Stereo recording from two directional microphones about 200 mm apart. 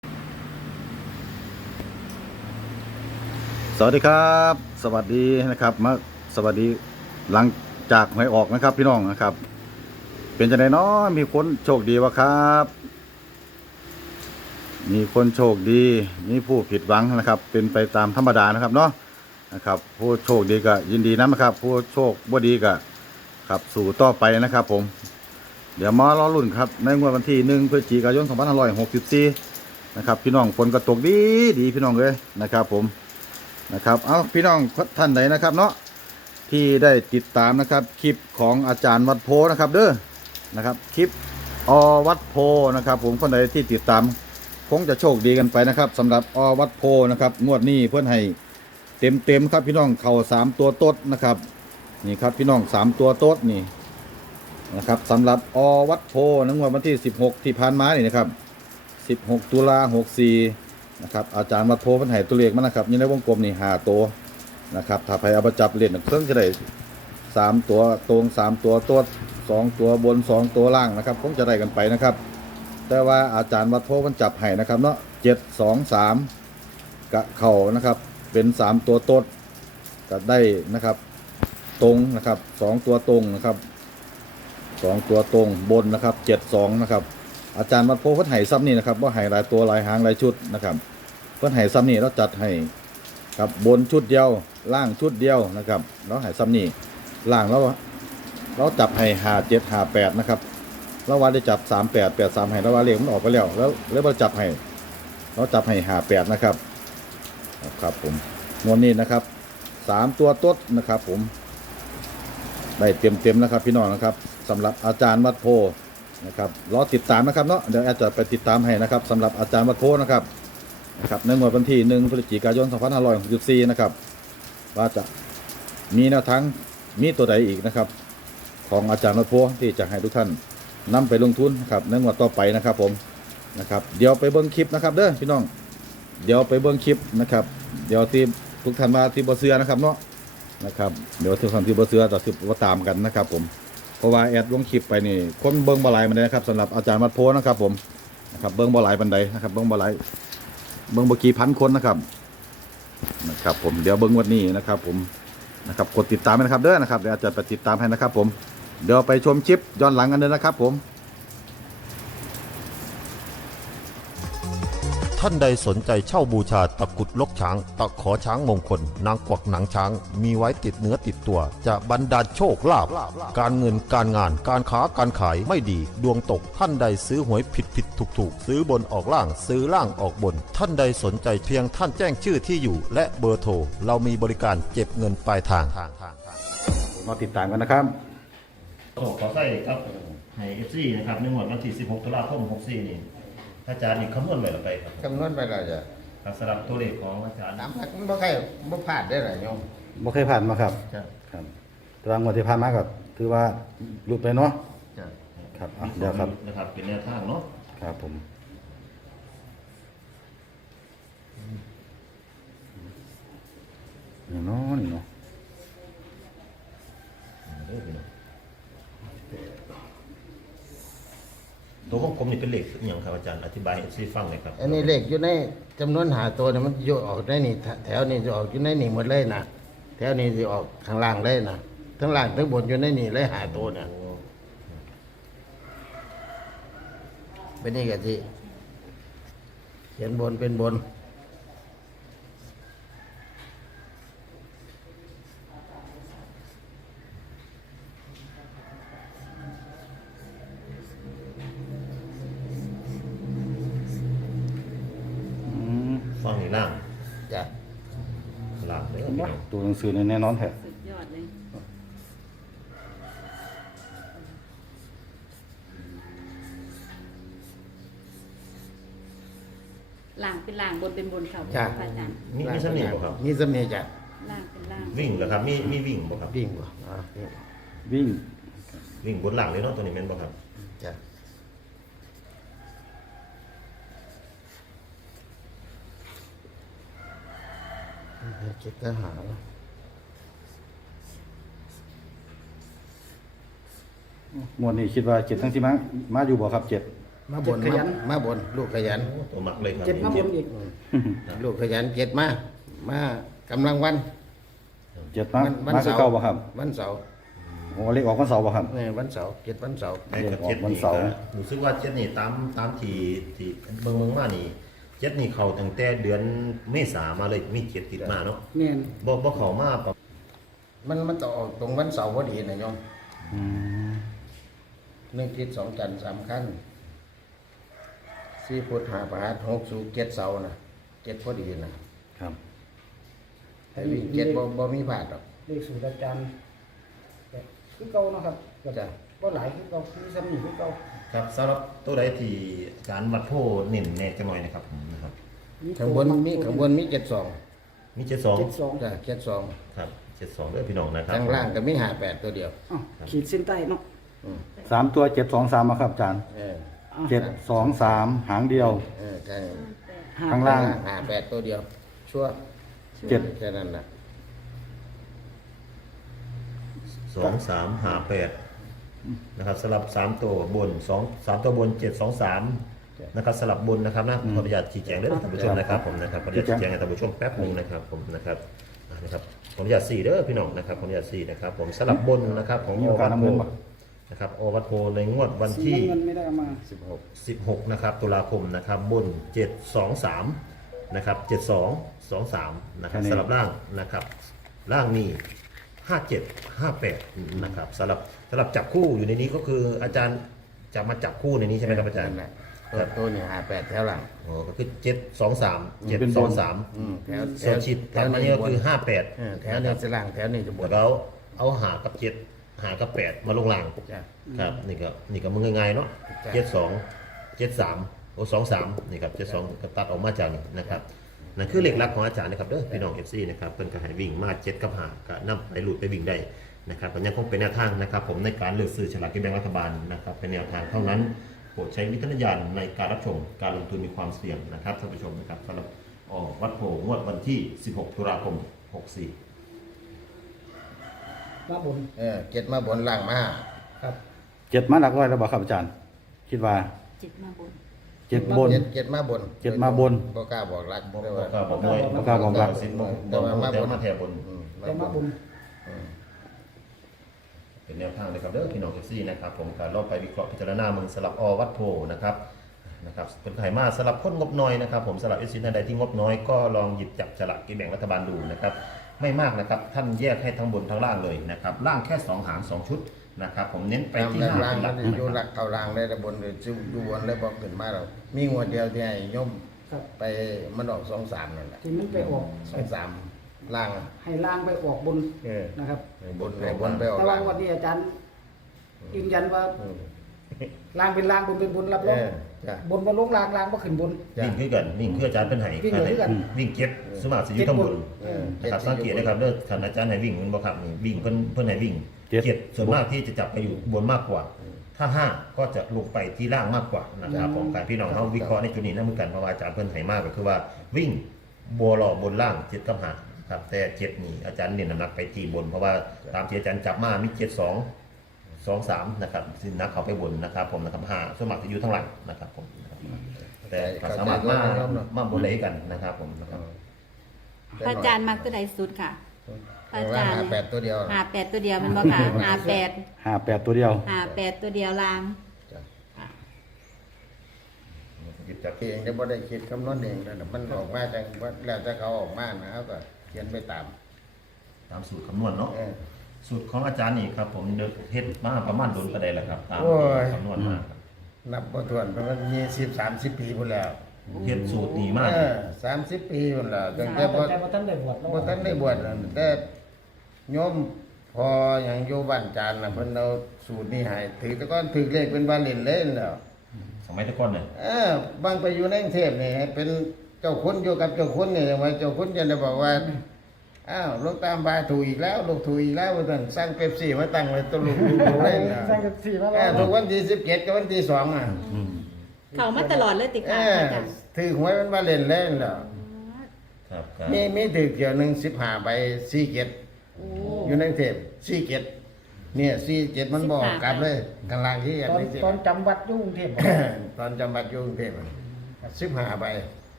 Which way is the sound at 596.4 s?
10° right (ahead or behind).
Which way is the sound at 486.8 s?
15° right (ahead or behind).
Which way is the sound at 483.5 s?
20° right (ahead or behind).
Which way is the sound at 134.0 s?
25° right (ahead or behind).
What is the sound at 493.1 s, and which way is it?
A man's voice, 55° right (ahead or behind).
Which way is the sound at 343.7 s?
60° right (ahead or behind).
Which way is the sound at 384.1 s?
55° right (ahead or behind).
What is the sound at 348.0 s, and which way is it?
Speech, 60° right (ahead or behind).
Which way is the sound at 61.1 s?
20° right (ahead or behind).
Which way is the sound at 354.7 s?
10° left (ahead or behind).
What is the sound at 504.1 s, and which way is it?
Speech, 50° right (ahead or behind).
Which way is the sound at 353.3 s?
45° right (ahead or behind).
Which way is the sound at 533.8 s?
40° right (ahead or behind).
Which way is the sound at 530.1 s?
20° right (ahead or behind).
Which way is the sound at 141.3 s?
30° right (ahead or behind).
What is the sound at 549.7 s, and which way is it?
A man's voice, 10° right (ahead or behind).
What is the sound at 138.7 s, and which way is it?
Speech, 40° right (ahead or behind).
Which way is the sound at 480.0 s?
20° right (ahead or behind).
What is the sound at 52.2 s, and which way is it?
Speech, 25° right (ahead or behind).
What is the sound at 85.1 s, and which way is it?
Speech, 20° right (ahead or behind).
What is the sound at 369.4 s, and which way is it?
Speech, 55° right (ahead or behind).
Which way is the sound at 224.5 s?
5° right (ahead or behind).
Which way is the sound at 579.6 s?
15° right (ahead or behind).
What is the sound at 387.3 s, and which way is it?
Speech, 55° right (ahead or behind).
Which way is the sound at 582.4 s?
30° right (ahead or behind).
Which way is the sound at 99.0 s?
15° right (ahead or behind).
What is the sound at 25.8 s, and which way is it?
Speech, 5° right (ahead or behind).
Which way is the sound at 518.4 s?
55° right (ahead or behind).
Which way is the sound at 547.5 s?
55° right (ahead or behind).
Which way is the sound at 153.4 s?
20° right (ahead or behind).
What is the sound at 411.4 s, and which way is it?
Speech, 55° right (ahead or behind).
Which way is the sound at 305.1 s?
5° left (ahead or behind).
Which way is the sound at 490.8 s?
60° right (ahead or behind).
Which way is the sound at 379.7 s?
55° right (ahead or behind).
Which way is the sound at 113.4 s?
25° right (ahead or behind).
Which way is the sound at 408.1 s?
50° right (ahead or behind).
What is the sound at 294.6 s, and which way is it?
A man's voice, 5° left (ahead or behind).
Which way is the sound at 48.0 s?
40° right (ahead or behind).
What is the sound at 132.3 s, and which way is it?
Speech, 15° right (ahead or behind).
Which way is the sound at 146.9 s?
25° right (ahead or behind).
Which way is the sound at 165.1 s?
Centre (ahead or behind).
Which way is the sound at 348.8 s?
20° right (ahead or behind).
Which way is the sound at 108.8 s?
20° right (ahead or behind).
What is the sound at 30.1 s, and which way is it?
Speech, 10° right (ahead or behind).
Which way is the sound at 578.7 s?
55° right (ahead or behind).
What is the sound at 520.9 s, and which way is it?
Speech, 50° right (ahead or behind).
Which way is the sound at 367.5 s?
55° right (ahead or behind).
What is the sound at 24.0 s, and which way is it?
Speech, 5° right (ahead or behind).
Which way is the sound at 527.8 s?
40° right (ahead or behind).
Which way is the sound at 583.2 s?
5° right (ahead or behind).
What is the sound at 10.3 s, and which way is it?
Speech, 5° right (ahead or behind).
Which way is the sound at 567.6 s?
10° right (ahead or behind).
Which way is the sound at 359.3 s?
25° right (ahead or behind).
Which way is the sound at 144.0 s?
50° right (ahead or behind).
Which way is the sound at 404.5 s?
55° right (ahead or behind).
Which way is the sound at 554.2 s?
55° right (ahead or behind).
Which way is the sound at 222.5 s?
60° right (ahead or behind).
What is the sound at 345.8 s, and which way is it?
A man's voice, 25° right (ahead or behind).